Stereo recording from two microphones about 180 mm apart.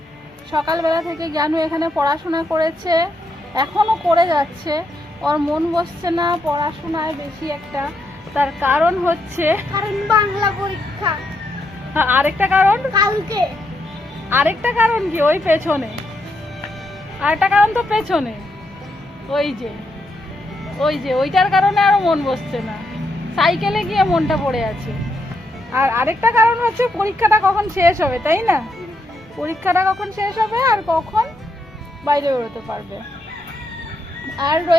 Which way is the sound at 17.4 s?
10° right (ahead or behind).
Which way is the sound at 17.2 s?
5° right (ahead or behind).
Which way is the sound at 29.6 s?
15° right (ahead or behind).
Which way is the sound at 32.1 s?
20° right (ahead or behind).